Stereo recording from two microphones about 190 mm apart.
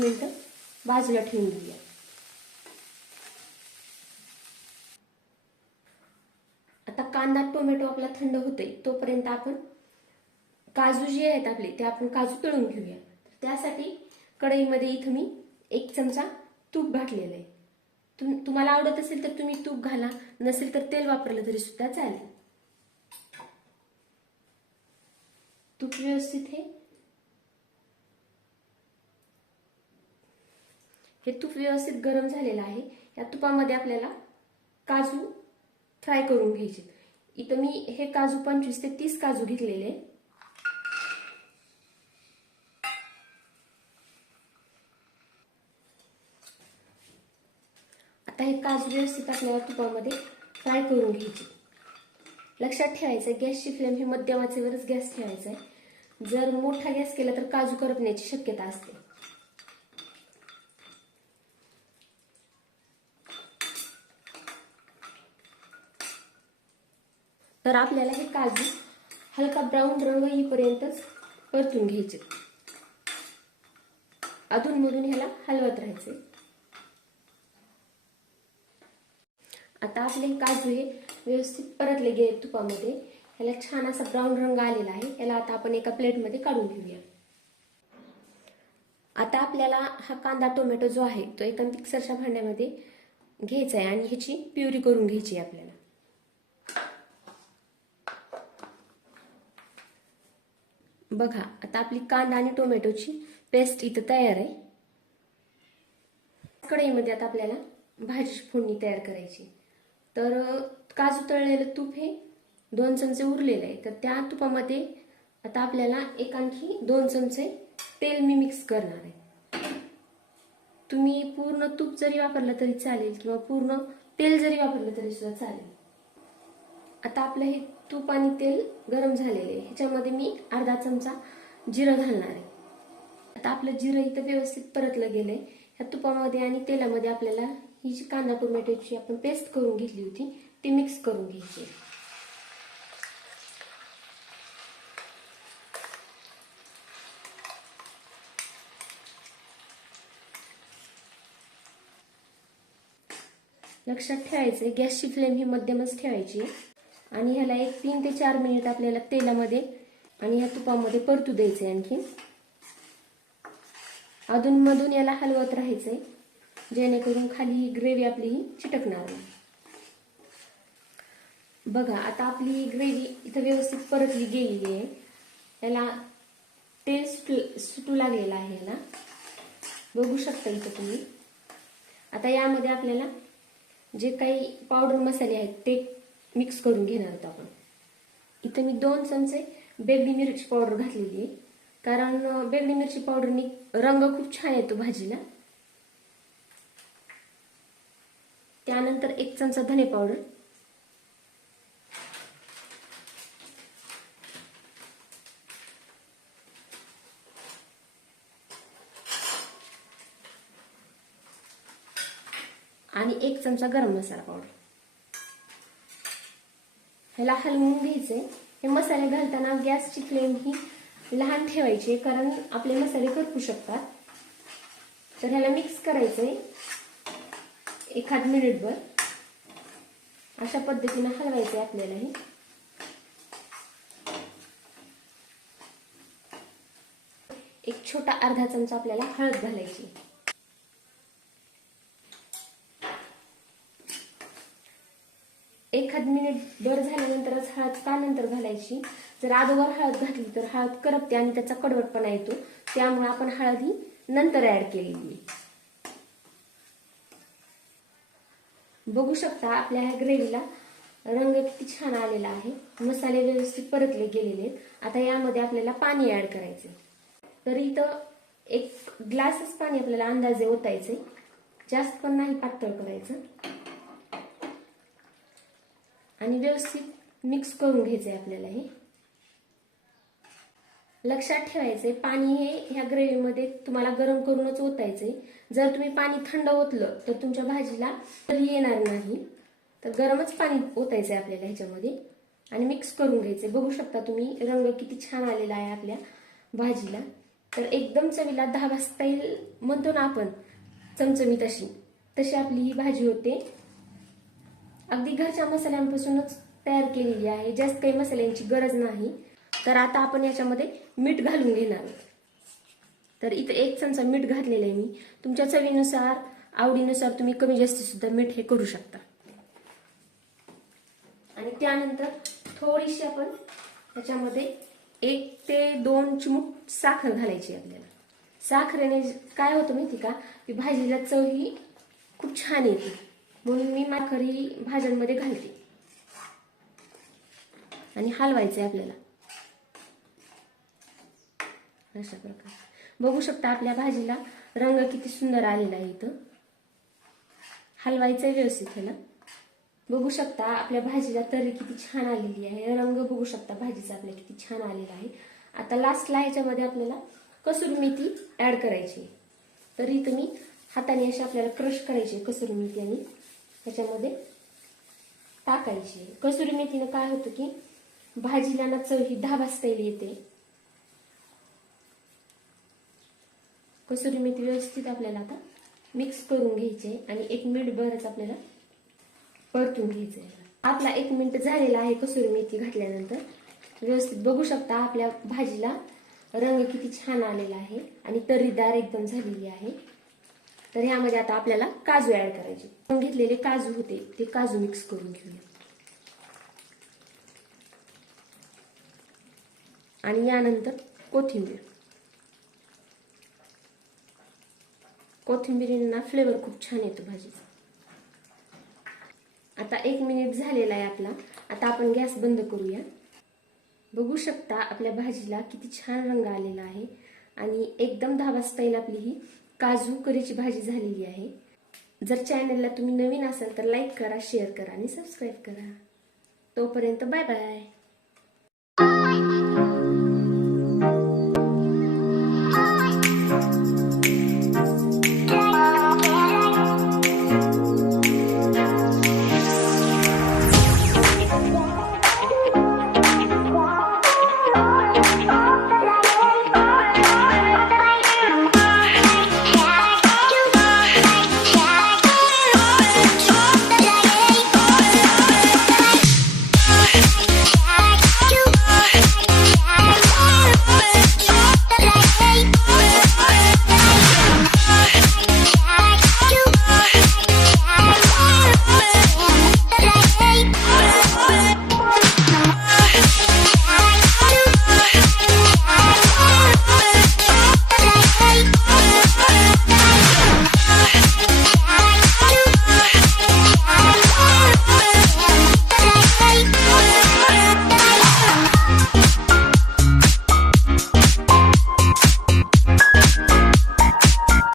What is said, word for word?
मिनिटं बाजूला ठेवून घेऊया. आता कांदा टोमॅटो आपला थंड होतोय तोपर्यंत आपण काजू जे आहेत आपले ते आपण काजू तळून घेऊया. त्यासाठी कढईमध्ये इथं मी एक चमचा तूप घातलेलं आहे. तुम तुम्हाला आवडत असेल तर तुम्ही तूप घाला, नसेल तर तेल वापरलं तरी सुद्धा चालेल. तूप व्यवस्थित हे हे तूप व्यवस्थित गरम झालेलं आहे. या तुपामध्ये आपल्याला काजू फ्राय करून घ्यायचे. इथं मी हे काजू पंचवीस ते तीस काजू घेतलेले. आता हे काजू व्यवस्थित आपल्याला तुपामध्ये फ्राय करून घ्यायचे. लक्षात ठेवायचं गॅसची फ्लेम हे मध्यम आचेवरच गॅस ठेवायचा आहे. जर मोठा गॅस केला तर काजू करपण्याची शक्यता असते. तर आपल्याला हे काजू हलका ब्राऊन रंग येईपर्यंतच परतून घ्यायचे. अधूनमधून ह्याला हलवत राहायचे. आता आपले काजू हे व्यवस्थित परतले गेले तुपामध्ये. ह्याला छान असा ब्राऊन रंग आलेला आहे. याला आता आपण एका प्लेटमध्ये काढून घेऊया. आता आपल्याला हा कांदा टोमॅटो जो आहे तो एका मिक्सरच्या भांड्यामध्ये घ्यायचा आहे आणि ह्याची प्युरी करून घ्यायची आहे आपल्याला. बघा आता आपली कांदा आणि टोमॅटोची पेस्ट इथं तयार आहे. कढईमध्ये आता आपल्याला भाजीची फोडणी तयार करायची. तर काजू तळलेलं तूप हे दोन चमचे उरलेलं आहे. तर त्या तुपामध्ये आता आपल्याला एक आणखी दोन चमचे तेल मी मिक्स करणार आहे. तुम्ही पूर्ण तूप जरी वापरलं तरी चालेल किंवा पूर्ण तेल जरी वापरलं तरी सुद्धा चालेल. आता आपलं हे तूप आणि तेल गरम झालेले आहे. ह्याच्यामध्ये मी अर्धा चमचा जिरं घालणार आहे. आता आपलं जिरं इथं व्यवस्थित परतलं गेलंय. ह्या तुपामध्ये आणि तेलामध्ये आपल्याला ही जी कांदा टोमॅटोची आपण पेस्ट करून घेतली होती ती मिक्स करून घ्यायची. लक्षात ठेवायचंय गॅसची फ्लेम ही मध्यमच ठेवायची आणि ह्याला एक तीन ते चार मिनिट आपल्याला तेलामध्ये आणि ह्या तुपामध्ये परतू द्यायचंय. आणखी अधूनमधून याला हलवत राहायचंय जेणेकरून खाली ग्रेव्ही आपली ही चिटकणार नाही. बघा आता आपली ग्रेव्ही इथं व्यवस्थित परतली गेलेली आहे. याला तेल सुटू सुटू लागलेलं आहे. याला बघू शकता इथं तुम्ही. आता यामध्ये आपल्याला जे काही पावडर मसाले आहेत ते मिक्स करून घेणार आहोत आपण. इथं मी दोन चमचे बेगडी मिरची पावडर घातलेली आहे. कारण बेगडी मिरची पावडरनी रंग खूप छान येतो भाजीला. त्यानंतर एक चमचा धने पावडर, आणि एक चमचा गरम मसाला पावडर. ह्याला हलवून घ्यायचे. हे मसाले घालताना गॅसची फ्लेम ही लहान ठेवायची कारण आपले मसाले करपू शकतात. तर ह्याला मिक्स करायचंय एखाद मिनिटभर. अशा पद्धतीने हलवायचे आपल्याला हे. एक छोटा अर्धा चमचा आपल्याला हळद घालायची. एखाद मिनिट भर झाल्यानंतरच हळद का नंतर घालायची. जर अगोदर हळद घातली तर हळद करपते आणि त्याचा कडवटपणा येतो. त्यामुळे आपण हळद ही नंतर ऍड केलेली आहे. बघू शकता आपल्या ह्या ग्रेव्हीला रंग किती छान आलेला आहे, मसाले व्यवस्थित परतले गेलेले आहेत। आता यामध्ये आपल्याला पाणी ऍड करायचे, तर इथं एक ग्लासच पाणी आपल्याला अंदाजे ओतायचे, जास्त पण नाही पातळ करायचं, आणि व्यवस्थित मिक्स करून घ्यायचंय आपल्याला। हे लक्षात ठेवायचंय पाणी हे ह्या ग्रेव्हीमध्ये तुम्हाला गरम करूनच ओतायचंय। जर तुम्ही पाणी थंड ओतलं तर तुमच्या भाजीला तरी येणार नाही, तर गरमच पाणी ओतायचंय आपल्याला ह्याच्यामध्ये आणि मिक्स करून घ्यायचंय। बघू शकता तुम्ही रंग किती छान आलेला आहे आपल्या भाजीला, तर एकदम चवीला धाबा स्टाईल म्हणतो ना आपण चमचमीत अशी, तशी आपली ही भाजी होते। अगदी घरच्या मसाल्यांपासूनच तयार केलेली आहे, जास्त काही मसाल्यांची गरज नाही। तर आता आपण याच्यामध्ये मीठ घालून घेणार आहोत, तर इथे एक चमचा मीठ घातलेलं आहे मी। तुमच्या चवीनुसार आवडीनुसार तुम्ही कमी जास्त सुद्धा मीठ हे करू शकता। आणि त्यानंतर थोडीशी आपण याच्यामध्ये एक ते दोन चिमूट साखर घालायची आपल्याला। साखरेने काय होतं माहिती का, की भाजीला चव ही खूप छान येते, म्हणून मी साखर ही भाज्यांमध्ये घालते। आणि हलवायचंय आपल्याला अशा प्रकारे। बघू शकता आपल्या भाजीला रंग किती सुंदर आलेला आहे। इथं हलवायचंय व्यवस्थित ह्याला। बघू शकता आपल्या भाजीला तरी किती छान आलेली आहे, रंग बघू शकता भाजीचा आपल्या किती छान आलेला आहे। आता लास्टला ह्याच्यामध्ये आपल्याला कसुरी मेथी ऍड करायची, तर इथं मी हाताने अशी आपल्याला क्रश करायची कसुरी मेथी आणि ह्याच्यामध्ये टाकायची। कसुरी मेथीने काय होतं की भाजीला ना चव ही धाबा स्टाईल येते। कसुरी मेथी व्यवस्थित आपल्याला आता मिक्स करून घ्यायचे आणि एक मिनिट भरच आपल्याला परतून घ्यायचंय। आपला एक मिनिट झालेला आहे कसुरी मेथी घातल्यानंतर। व्यवस्थित बघू शकता आपल्या भाजीला रंग किती छान आलेला आहे आणि तर्रीदार एकदम झालेली आहे। तर ह्यामध्ये आता आपल्याला काजू ऍड करायचे, घेतलेले काजू होते ते काजू मिक्स करून घेऊया। आणि यानंतर कोथिंबीर, कोथिंबीरींना फ्लेवर खूप छान येतो भाजीचा। आता एक मिनिट झालेला आहे आपला, आता आपण गॅस बंद करूया। बघू शकता आपल्या भाजीला किती छान रंग आलेला आहे आणि एकदम धाबा स्टाईल आपली ही काजू करीची भाजी झालेली आहे। जर चॅनलला तुम्ही नवीन असाल तर लाईक करा, शेअर करा आणि सबस्क्राईब करा। तोपर्यंत बाय बाय।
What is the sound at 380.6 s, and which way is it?
A woman's voice, 55° right (ahead or behind).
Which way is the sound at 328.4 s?
65° right (ahead or behind).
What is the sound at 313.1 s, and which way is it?
A woman's voice, 65° right (ahead or behind).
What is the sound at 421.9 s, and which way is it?
Speech, 65° right (ahead or behind).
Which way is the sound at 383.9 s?
50° right (ahead or behind).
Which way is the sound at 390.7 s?
50° right (ahead or behind).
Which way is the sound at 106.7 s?
60° right (ahead or behind).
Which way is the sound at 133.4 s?
65° right (ahead or behind).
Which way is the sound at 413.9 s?
55° right (ahead or behind).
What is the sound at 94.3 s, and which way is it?
A woman's voice, 65° right (ahead or behind).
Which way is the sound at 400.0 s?
60° right (ahead or behind).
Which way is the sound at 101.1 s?
70° right (ahead or behind).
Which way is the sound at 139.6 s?
45° right (ahead or behind).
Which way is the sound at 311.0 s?
55° right (ahead or behind).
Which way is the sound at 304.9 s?
50° right (ahead or behind).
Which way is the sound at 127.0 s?
65° right (ahead or behind).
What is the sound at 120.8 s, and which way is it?
A woman's voice, 60° right (ahead or behind).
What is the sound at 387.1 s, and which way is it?
A woman's voice, 45° right (ahead or behind).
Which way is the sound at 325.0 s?
70° right (ahead or behind).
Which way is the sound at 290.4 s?
50° right (ahead or behind).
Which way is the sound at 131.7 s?
65° right (ahead or behind).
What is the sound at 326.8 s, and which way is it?
A woman's voice, 60° right (ahead or behind).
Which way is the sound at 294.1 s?
45° right (ahead or behind).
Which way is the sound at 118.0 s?
60° right (ahead or behind).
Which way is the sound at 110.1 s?
55° right (ahead or behind).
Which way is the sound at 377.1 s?
40° right (ahead or behind).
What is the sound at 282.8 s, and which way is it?
A woman's voice, 55° right (ahead or behind).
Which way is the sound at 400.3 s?
60° right (ahead or behind).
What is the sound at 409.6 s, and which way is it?
Speech, 60° right (ahead or behind).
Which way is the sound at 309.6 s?
70° right (ahead or behind).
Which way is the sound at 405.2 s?
55° right (ahead or behind).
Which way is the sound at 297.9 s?
50° right (ahead or behind).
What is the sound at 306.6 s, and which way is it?
A woman's voice, 50° right (ahead or behind).